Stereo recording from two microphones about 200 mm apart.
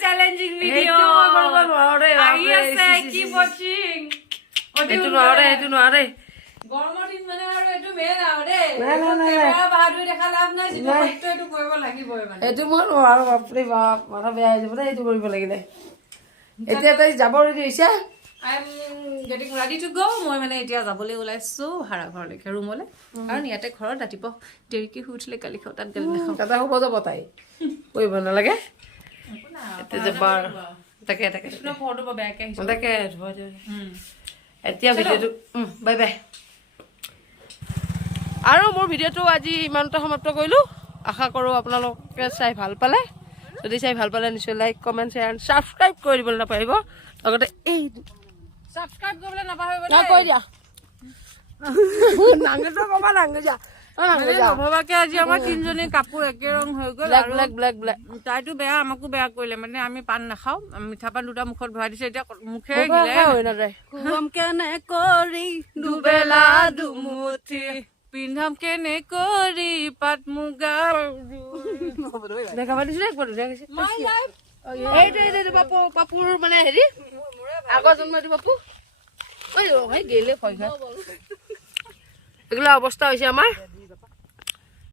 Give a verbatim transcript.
challenging video আহি আছে কি ওয়াচিং এটু নৰে এটু নৰে গৰমৰ দিন মানে আৰু এটু মেন আৰু দে কেমেৰা বাহাদুৰি দেখা লাভ নাই যিটো সত্য এটু কৰিব লাগিবই মানে এটু মোৰ আৰু বাপৰে বাপ মাথা বেয়া হৈ যাব এটু কৰিব লাগিলে এতিয়া তই যাব ৰেডি হৈছা I am getting ready to go মই মানে এতিয়া যাবলৈ ওলাইছো ভাড়া ঘৰলৈকে ৰুমলৈ কাৰণ ইয়াতে ঘৰত ৰাতিপুৱা দেৰিকে উঠিলে কালি খাও তাত গেল নাখাও দাদা হ'ব যাব তাই কৰিব নালাগে এতে যে বাৰ তাকে তাকে ন ফটো বা বেক আহিছে তাকে হ'ব হুম এতিয়া ভিডিওটো বাই বাই আৰু মোৰ ভিডিওটো আজি ইমানটা সমাপ্ত কৰিলো আশা কৰো আপোনালোকে চাই ভাল পালে যদি চাই ভাল পালে নিশ্চয় like comment share and subscribe কৰি দিবলৈ নাপাহৰিব লগতে এই সাবস্ক্ৰাইব কৰিবলৈ নাপাহৰিব না কৈ দিয়া নাংগে তো কবা নাংগে যা মানে নভবাকে আজি আমাৰ তিনজনী কাপোৰ একে ৰং হৈ গ'ল আৰু ব্লেক ব্লেক ব্লেক তাইটো বেয়া আমাকো বেয়া কৰিলে মানে আমি পান নাখাও মিঠা পান দুটা মুখত ভৰাই দিছে এতিয়া মুখে গিলে হৈ না যায় কুম কেনে কৰি দুবেলা দুমুঠি পিন্ধাম কেনে কৰি পাট মুগা দেখা পাইছিস একবাৰ দেখাইছে মাই লাইফ এই দে দে বাপু বাপুৰ মানে হেৰি আগৰ জন্ম দি বাপু ওই ওই গেলে কই এগুলা অবস্থা হইছে আমার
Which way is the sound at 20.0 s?
10° left (ahead or behind).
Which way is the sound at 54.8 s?
Centre (ahead or behind).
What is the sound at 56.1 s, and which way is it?
Speech, 15° right (ahead or behind).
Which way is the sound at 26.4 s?
15° right (ahead or behind).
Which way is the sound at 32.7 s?
Centre (ahead or behind).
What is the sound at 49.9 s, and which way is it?
A woman's voice, 30° right (ahead or behind).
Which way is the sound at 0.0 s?
10° right (ahead or behind).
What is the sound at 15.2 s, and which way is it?
Speech, 5° right (ahead or behind).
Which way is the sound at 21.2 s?
Centre (ahead or behind).